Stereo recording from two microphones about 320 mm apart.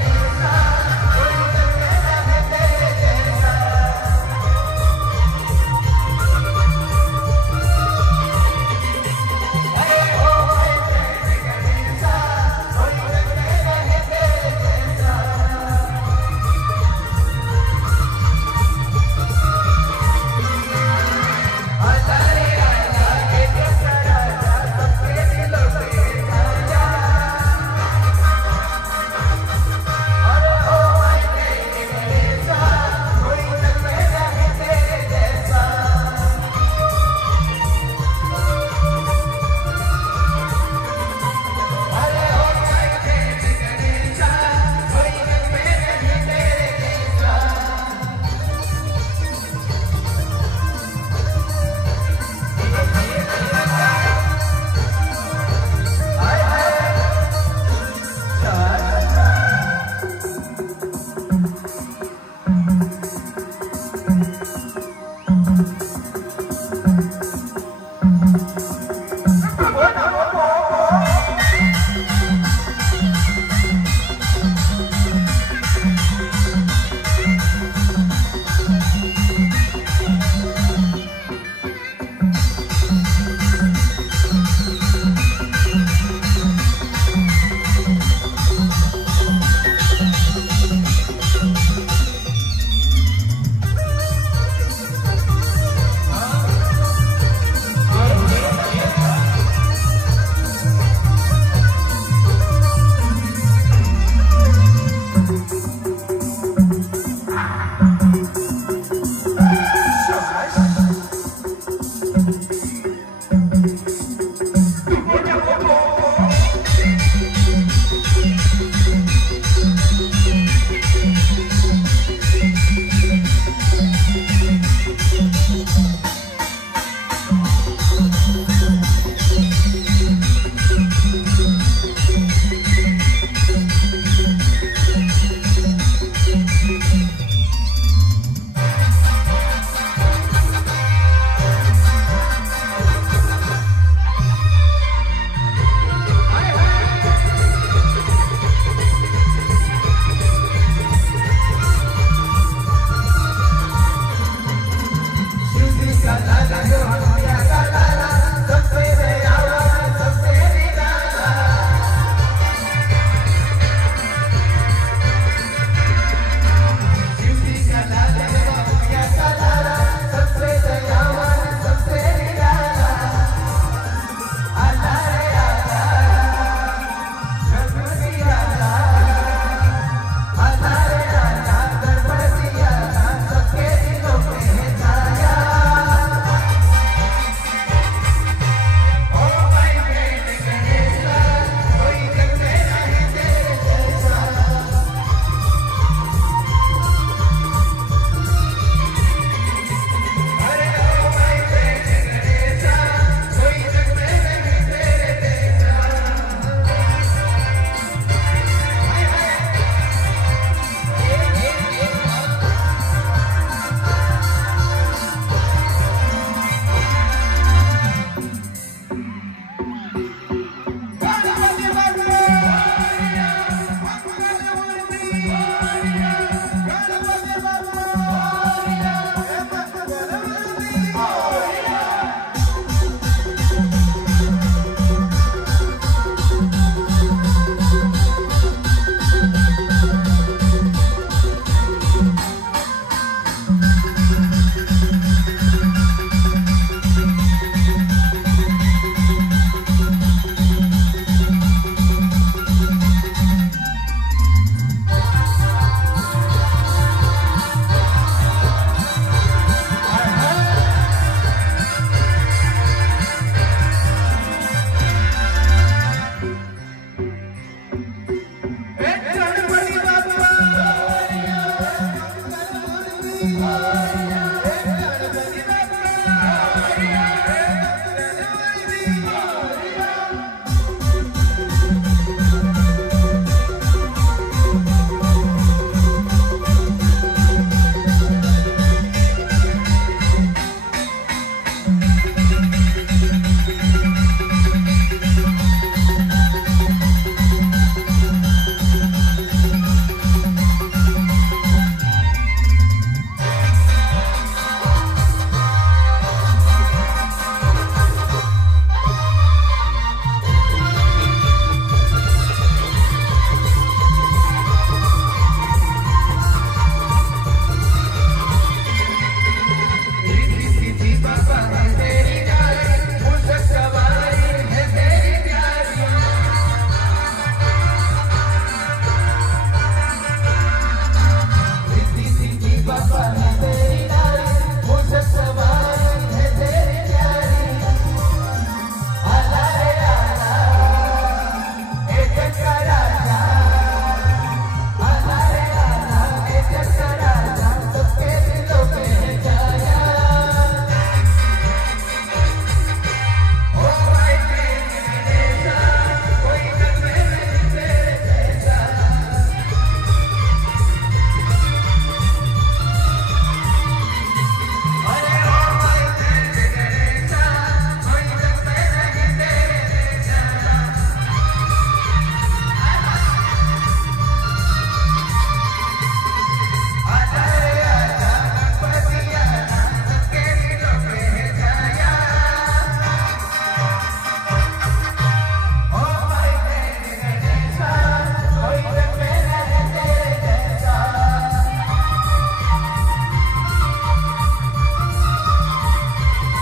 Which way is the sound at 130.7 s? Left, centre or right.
Right.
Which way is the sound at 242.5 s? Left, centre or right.
Right.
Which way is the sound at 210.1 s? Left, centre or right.
Right.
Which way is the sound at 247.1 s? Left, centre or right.
Centre.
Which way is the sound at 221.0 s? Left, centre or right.
Right.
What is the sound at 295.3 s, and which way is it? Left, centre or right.
Music, centre.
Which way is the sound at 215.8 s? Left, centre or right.
Centre.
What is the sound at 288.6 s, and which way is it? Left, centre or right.
Music, right.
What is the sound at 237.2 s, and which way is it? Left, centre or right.
Music, centre.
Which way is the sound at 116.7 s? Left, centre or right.
Right.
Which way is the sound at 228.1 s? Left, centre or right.
Centre.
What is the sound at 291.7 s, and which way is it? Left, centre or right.
Music, right.